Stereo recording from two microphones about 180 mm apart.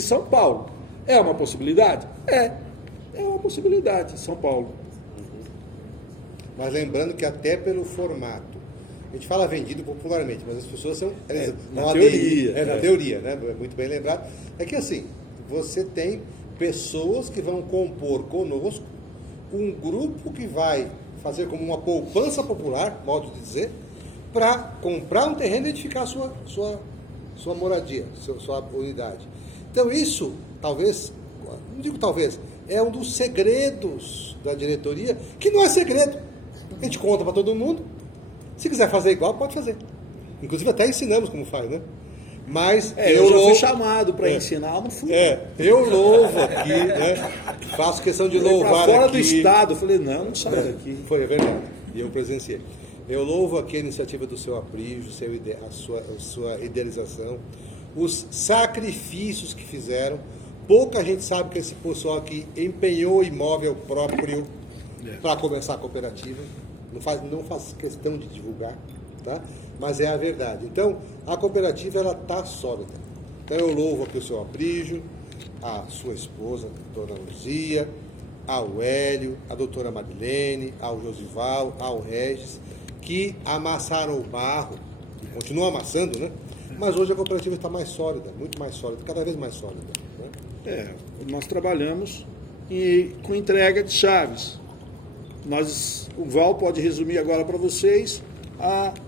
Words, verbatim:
São Paulo. É uma possibilidade? É. É uma possibilidade, São Paulo. Mas lembrando que até pelo formato, a gente fala vendido popularmente, mas as pessoas são... É, na teoria. É, na é. teoria, né? Muito bem lembrado. É que assim, você tem pessoas que vão compor conosco um grupo que vai fazer como uma poupança popular, modo de dizer, para comprar um terreno e edificar sua, sua, sua moradia, sua, sua unidade. Então isso, talvez, não digo talvez, é um dos segredos da diretoria, que não é segredo. A gente conta para todo mundo. Se quiser fazer igual, pode fazer. Inclusive até ensinamos como faz, né? Mas é, eu, eu já louvo... fui chamado para é. ensinar, não fui. É, eu louvo aqui, né? Faço questão de louvar fora aqui. Fora do estado, eu falei, não, não sai daqui. Foi, é verdade. E eu presenciei. Eu louvo aqui a iniciativa do seu Aprígio, seu ide... a, sua, a sua idealização, os sacrifícios que fizeram. Pouca gente sabe que esse pessoal aqui empenhou imóvel próprio é. para começar a cooperativa. Não faz, não faz questão de divulgar, tá? Mas é a verdade. Então, a cooperativa ela está sólida. Então, eu louvo aqui o seu Aprígio, a sua esposa, a dona Luzia, ao Hélio, a doutora Marilene, ao Josival, ao Regis, que amassaram o barro, e continuam amassando, né? Mas hoje a cooperativa está mais sólida, muito mais sólida, cada vez mais sólida. Né? É, nós trabalhamos em, com entrega de chaves. Nós, o Val pode resumir agora para vocês a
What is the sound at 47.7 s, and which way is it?
A man's voice, 35° left (ahead or behind).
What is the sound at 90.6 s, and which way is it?
A man's voice, 55° left (ahead or behind).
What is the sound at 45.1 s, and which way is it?
A man's voice, 40° left (ahead or behind).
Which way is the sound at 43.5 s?
60° left (ahead or behind).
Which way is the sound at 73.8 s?
40° left (ahead or behind).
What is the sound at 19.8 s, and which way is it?
A man's voice, 45° left (ahead or behind).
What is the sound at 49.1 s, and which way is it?
A man's voice, 60° left (ahead or behind).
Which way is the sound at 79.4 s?
40° left (ahead or behind).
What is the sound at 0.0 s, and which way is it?
Speech, 60° left (ahead or behind).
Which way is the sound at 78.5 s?
40° left (ahead or behind).